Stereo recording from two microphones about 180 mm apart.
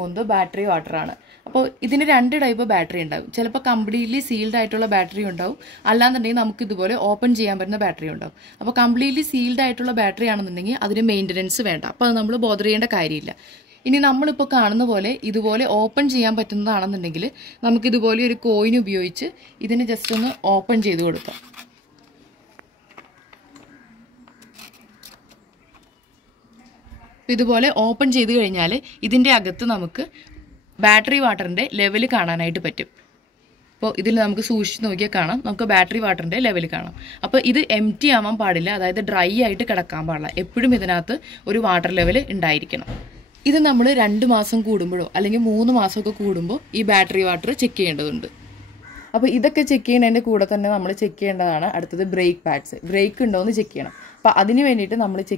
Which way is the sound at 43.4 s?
60° right (ahead or behind).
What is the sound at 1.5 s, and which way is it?
A woman's voice, 70° right (ahead or behind).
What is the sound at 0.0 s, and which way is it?
Speech, 50° right (ahead or behind).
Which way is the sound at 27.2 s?
55° right (ahead or behind).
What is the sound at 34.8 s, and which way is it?
Speech, 5° right (ahead or behind).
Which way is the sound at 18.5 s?
60° right (ahead or behind).